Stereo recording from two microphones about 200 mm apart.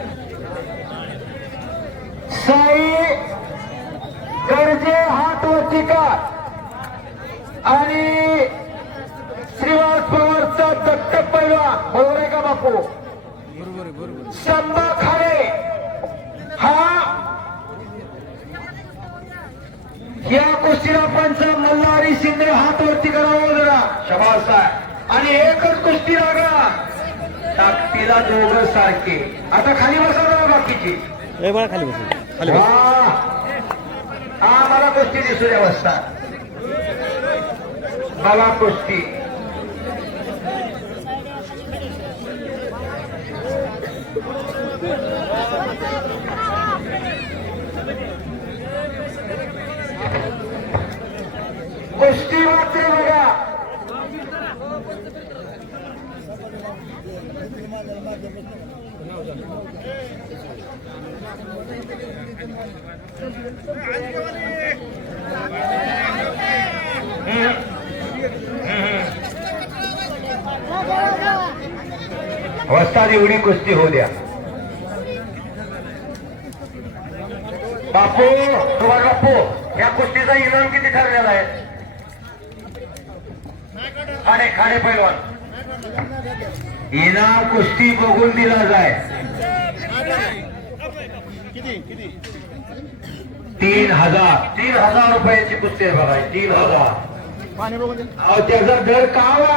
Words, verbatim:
साई गर्जे हात वचिका आणि श्रीवास पवारचा दत्त पैलवान बरोबर आहे का बापू? संभा खाडे हा या कुस्तीला पंच मल्हारी शिंदे हात वरती करावं जरा शबास आहे. आणि एकच कुस्ती लागला ताकदीला दोघं सारखे. आता खाली बसा जरा बाकीची खाली बसा. हा मला कुस्ती दिसू द्या बसता मला कुस्ती. कुस्ती मात्र बघा अवस्था एवढी कुस्ती होऊ द्या. बापू तुम्हाला बापू या कुस्तीचा इनाम किती ठरलेला आहे? खाडे खाडे पैलवान इनाम कुस्ती बघून दिला जाय. तीन हजार तीन हजार रुपयाची कुस्ती आहे बघा. तीन हजार त्याचा दर का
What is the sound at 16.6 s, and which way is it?
A man's voice, 30° right (ahead or behind).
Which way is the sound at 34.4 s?
55° right (ahead or behind).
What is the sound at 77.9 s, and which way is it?
A man's voice, 50° right (ahead or behind).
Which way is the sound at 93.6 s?
55° right (ahead or behind).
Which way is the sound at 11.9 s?
25° right (ahead or behind).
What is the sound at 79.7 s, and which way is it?
A man's voice, 55° right (ahead or behind).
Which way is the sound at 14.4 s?
25° right (ahead or behind).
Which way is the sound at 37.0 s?
60° left (ahead or behind).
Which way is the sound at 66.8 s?
35° right (ahead or behind).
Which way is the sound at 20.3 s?
55° right (ahead or behind).